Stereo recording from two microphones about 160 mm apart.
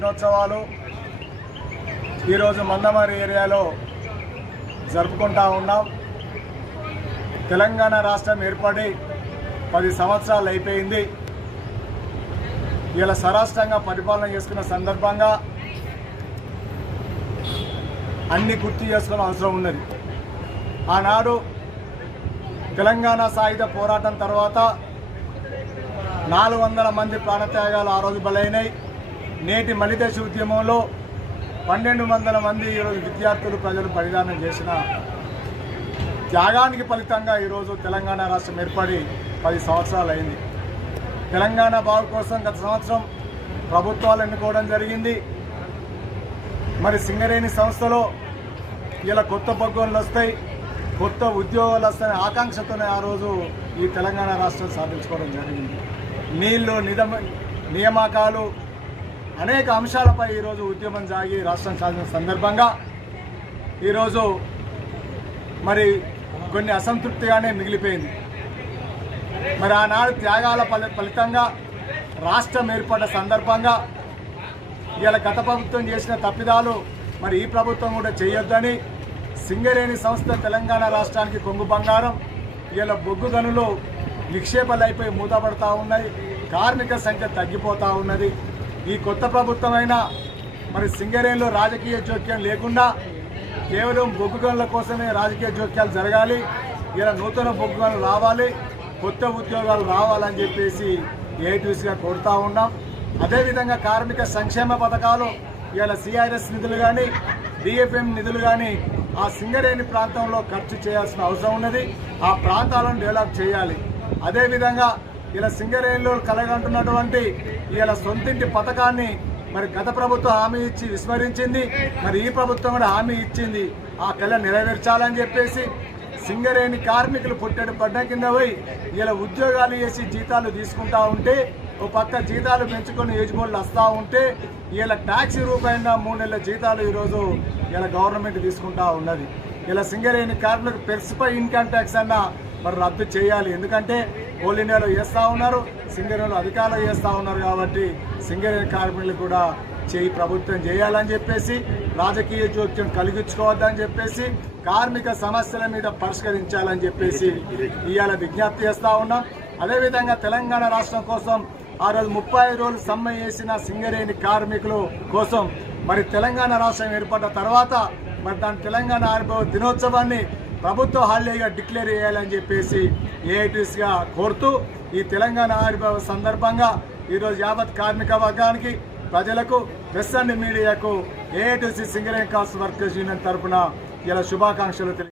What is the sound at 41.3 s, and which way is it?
A man's voice, 10° right (ahead or behind).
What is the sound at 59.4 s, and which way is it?
Speech, 10° right (ahead or behind).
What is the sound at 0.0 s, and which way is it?
Speech, 15° right (ahead or behind).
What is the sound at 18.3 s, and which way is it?
Speech, 20° right (ahead or behind).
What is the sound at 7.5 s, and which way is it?
Speech, 10° right (ahead or behind).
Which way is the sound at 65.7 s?
10° right (ahead or behind).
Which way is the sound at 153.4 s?
15° right (ahead or behind).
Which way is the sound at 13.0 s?
10° right (ahead or behind).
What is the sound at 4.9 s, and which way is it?
Speech, 20° right (ahead or behind).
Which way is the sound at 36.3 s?
15° right (ahead or behind).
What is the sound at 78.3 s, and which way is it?
A man's voice, 10° right (ahead or behind).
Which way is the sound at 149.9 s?
10° right (ahead or behind).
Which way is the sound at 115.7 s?
15° right (ahead or behind).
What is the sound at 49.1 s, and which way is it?
Speech, 20° right (ahead or behind).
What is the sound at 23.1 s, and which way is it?
A man's voice, 15° right (ahead or behind).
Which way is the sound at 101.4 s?
15° right (ahead or behind).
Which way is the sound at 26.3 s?
15° right (ahead or behind).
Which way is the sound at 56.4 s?
15° right (ahead or behind).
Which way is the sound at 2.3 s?
15° right (ahead or behind).